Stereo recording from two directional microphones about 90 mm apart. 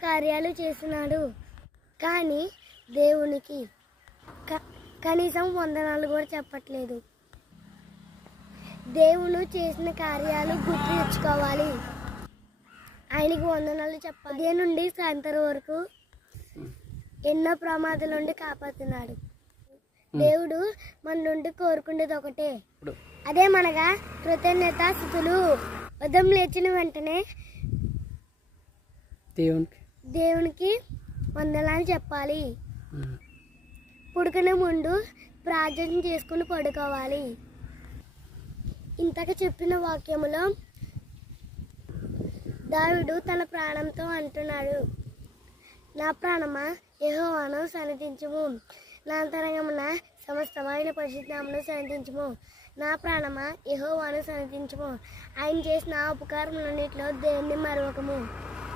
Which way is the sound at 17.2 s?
35° right (ahead or behind).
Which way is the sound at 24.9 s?
20° right (ahead or behind).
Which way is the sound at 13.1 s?
45° right (ahead or behind).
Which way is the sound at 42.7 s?
45° right (ahead or behind).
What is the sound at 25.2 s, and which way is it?
A child's voice, 30° right (ahead or behind).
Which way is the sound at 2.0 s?
40° right (ahead or behind).